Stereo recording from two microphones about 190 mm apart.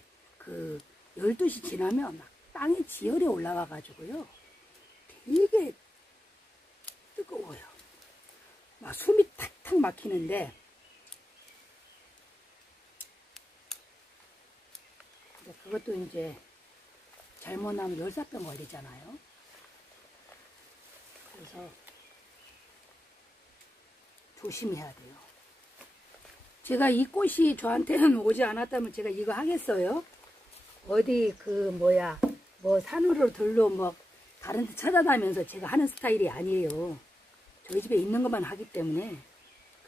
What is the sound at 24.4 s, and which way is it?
Speech, 15° left (ahead or behind).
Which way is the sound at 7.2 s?
10° left (ahead or behind).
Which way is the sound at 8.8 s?
10° left (ahead or behind).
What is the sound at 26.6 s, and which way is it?
Speech, 10° left (ahead or behind).